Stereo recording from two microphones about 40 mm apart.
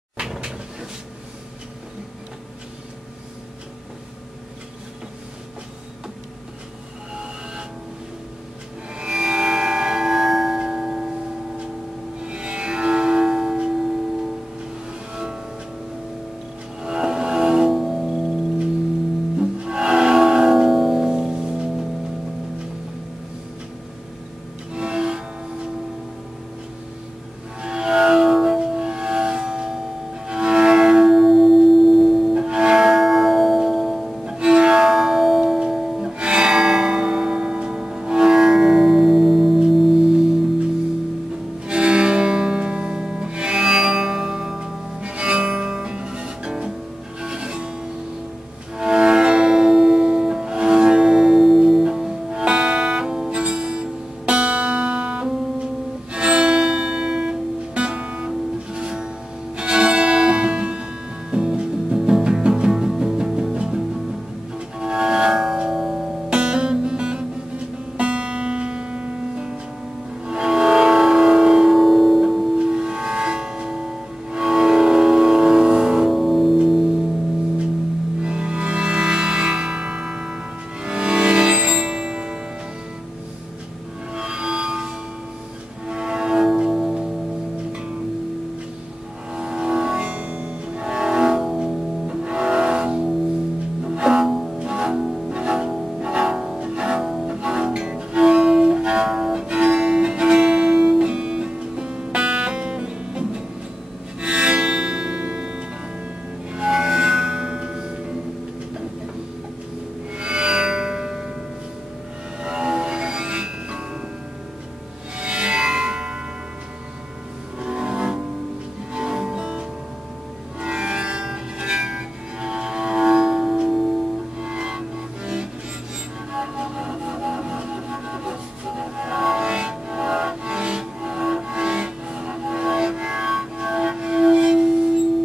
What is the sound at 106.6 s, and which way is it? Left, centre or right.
Music, centre.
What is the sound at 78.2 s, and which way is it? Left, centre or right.
Music, right.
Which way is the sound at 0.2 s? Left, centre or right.
Centre.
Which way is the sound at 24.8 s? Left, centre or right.
Right.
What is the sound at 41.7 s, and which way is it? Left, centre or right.
Music, right.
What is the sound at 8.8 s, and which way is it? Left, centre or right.
Music, right.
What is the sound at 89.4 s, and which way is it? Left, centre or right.
Vehicle, right.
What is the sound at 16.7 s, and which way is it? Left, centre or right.
Music, centre.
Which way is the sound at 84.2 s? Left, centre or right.
Centre.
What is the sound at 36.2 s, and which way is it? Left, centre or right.
Music, right.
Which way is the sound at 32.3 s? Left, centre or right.
Centre.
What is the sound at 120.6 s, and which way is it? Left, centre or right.
Music, right.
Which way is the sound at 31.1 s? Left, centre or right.
Centre.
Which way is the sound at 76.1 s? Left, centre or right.
Centre.